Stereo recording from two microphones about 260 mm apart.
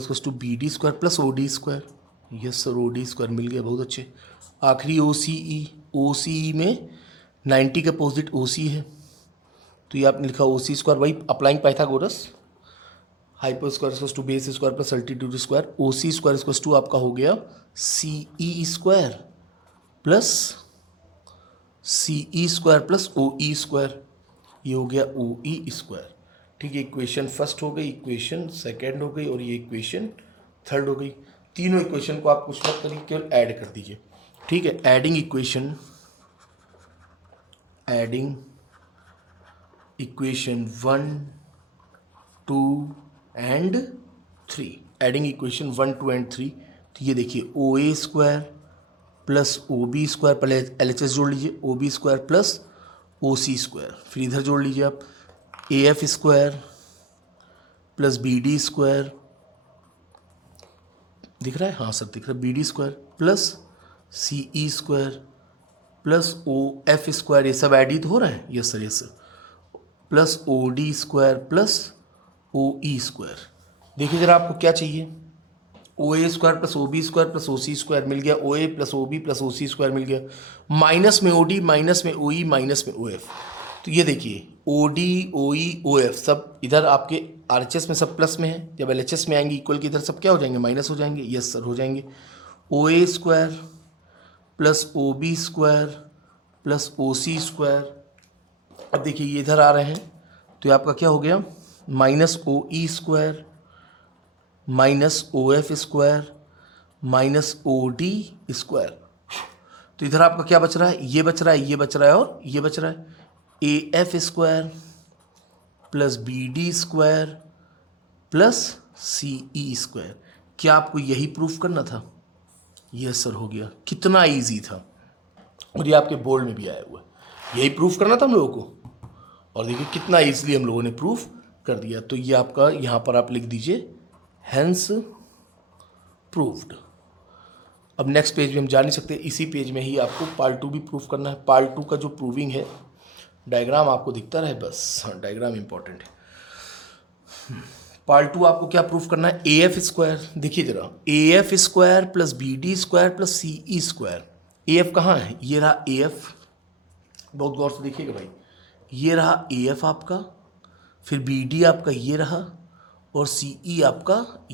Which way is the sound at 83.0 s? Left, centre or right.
Right.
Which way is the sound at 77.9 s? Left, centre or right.
Right.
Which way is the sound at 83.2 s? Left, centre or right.
Centre.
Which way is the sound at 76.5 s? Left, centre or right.
Right.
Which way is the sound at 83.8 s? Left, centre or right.
Right.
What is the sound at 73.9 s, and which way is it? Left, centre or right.
A man's voice, right.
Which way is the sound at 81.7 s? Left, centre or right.
Right.